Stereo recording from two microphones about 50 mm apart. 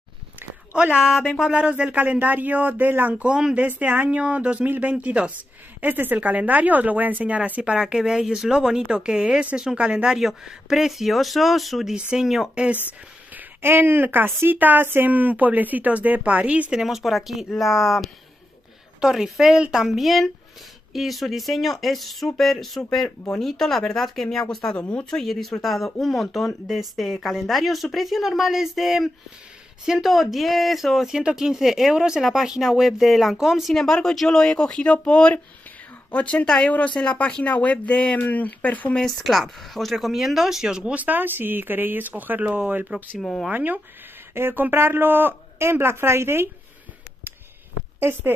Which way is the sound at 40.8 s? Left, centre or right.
Right.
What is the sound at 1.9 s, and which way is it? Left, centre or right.
Speech, right.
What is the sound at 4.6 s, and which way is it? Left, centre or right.
Speech, right.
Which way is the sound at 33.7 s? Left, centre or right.
Centre.